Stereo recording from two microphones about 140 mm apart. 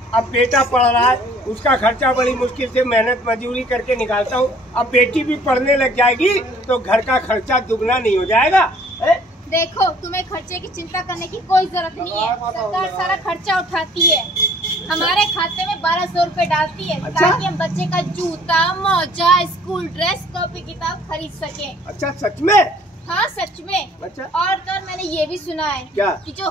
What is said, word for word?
अब बेटा पढ़ रहा है, उसका खर्चा बड़ी मुश्किल से मेहनत मजदूरी करके निकालता हूँ। अब बेटी भी पढ़ने लग जाएगी तो घर का खर्चा दुगना नहीं हो जाएगा। है? देखो, तुम्हें खर्चे की चिंता करने की कोई जरूरत नहीं है। सरकार सारा खर्चा उठाती है, हमारे खाते में बारह सौ रूपए डालती है। अच्छा? ताकि हम बच्चे का जूता, मोजा, स्कूल ड्रेस, कॉपी किताब खरीद सके। अच्छा, सच में? हाँ, सच में। अच्छा? और तो मैंने ये भी सुना है क्या? कि जो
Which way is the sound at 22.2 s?
20° left (ahead or behind).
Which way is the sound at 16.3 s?
5° left (ahead or behind).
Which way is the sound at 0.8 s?
10° left (ahead or behind).